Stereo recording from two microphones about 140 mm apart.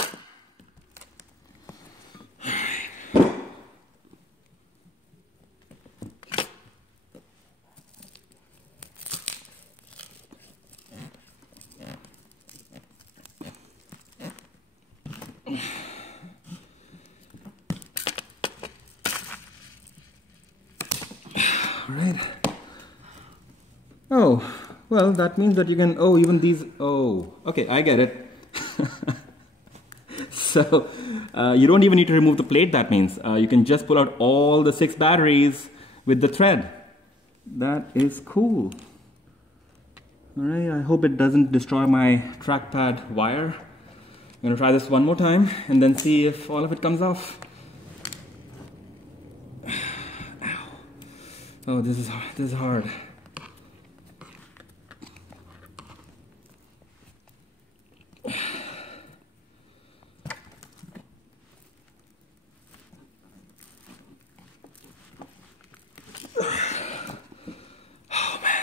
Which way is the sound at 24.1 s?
20° left (ahead or behind).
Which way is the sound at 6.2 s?
40° left (ahead or behind).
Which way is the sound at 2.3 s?
60° left (ahead or behind).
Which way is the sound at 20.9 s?
55° left (ahead or behind).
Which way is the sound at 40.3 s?
10° left (ahead or behind).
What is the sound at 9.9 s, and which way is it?
Crumpling, 10° left (ahead or behind).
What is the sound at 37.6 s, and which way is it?
Speech, 20° left (ahead or behind).